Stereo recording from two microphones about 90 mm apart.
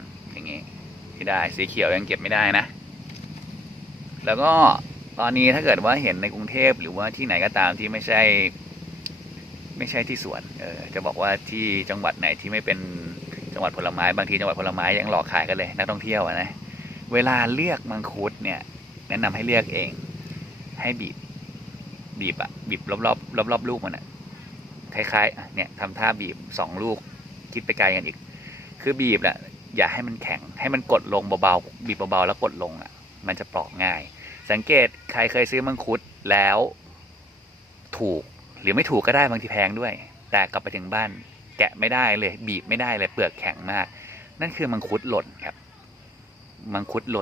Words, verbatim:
อย่างงี้ไม่ได้สีเขียวยังเก็บไม่ได้นะแล้วก็ตอนนี้ถ้าเกิดว่าเห็นในกรุงเทพหรือว่าที่ไหนก็ตามที่ไม่ใช่ไม่ใช่ที่สวนเออจะบอกว่าที่จังหวัดไหนที่ไม่เป็นจังหวัดผลไม้บางทีจังหวัดผลไม้ยังหลอกขายกันเลยนักท่องเที่ยวนะเวลาเลือกมังคุดเนี่ยแนะนำให้เลือกเองให้บีบบีบอะบีบรอบๆรอบๆลูกมันอะคล้ายๆเนี่ยทำท่าบีบสองลูกคิดไปไกลกันอีกคือบีบน่ะอย่าให้มันแข็งให้มันกดลงเบาๆบีบเบาๆแล้วกดลงอะมันจะปลอกง่ายสังเกตใครเคยซื้อมังคุดแล้วถูกหรือไม่ถูกก็ได้บางทีแพงด้วยแต่กลับไปถึงบ้านแกะไม่ได้เลยบีบไม่ได้เลยเปลือกแข็งมากนั่นคือมังคุดหล่นครับมังคุดหล่น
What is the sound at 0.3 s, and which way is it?
Vehicle, 20° right (ahead or behind).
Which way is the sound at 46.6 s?
25° right (ahead or behind).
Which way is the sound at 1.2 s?
20° right (ahead or behind).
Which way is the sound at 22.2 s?
25° right (ahead or behind).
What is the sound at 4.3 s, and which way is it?
Speech, 20° right (ahead or behind).